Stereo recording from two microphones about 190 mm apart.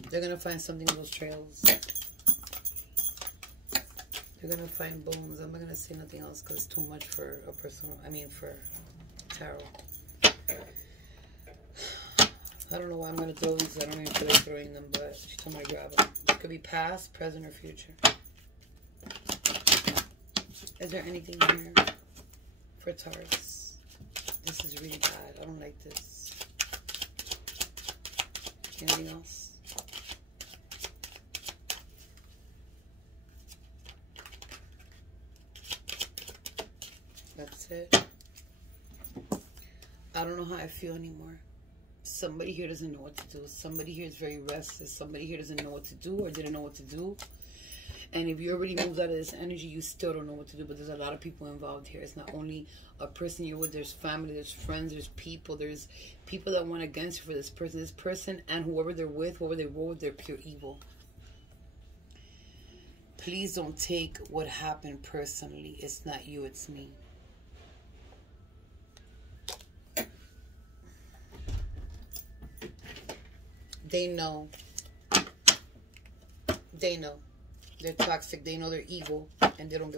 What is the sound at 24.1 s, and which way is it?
Keys jangling, 30° right (ahead or behind).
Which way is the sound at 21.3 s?
30° right (ahead or behind).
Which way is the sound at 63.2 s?
50° right (ahead or behind).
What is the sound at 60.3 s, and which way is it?
Speech, 50° right (ahead or behind).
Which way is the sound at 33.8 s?
40° right (ahead or behind).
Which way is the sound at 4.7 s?
65° right (ahead or behind).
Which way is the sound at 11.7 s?
55° right (ahead or behind).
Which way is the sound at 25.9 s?
30° right (ahead or behind).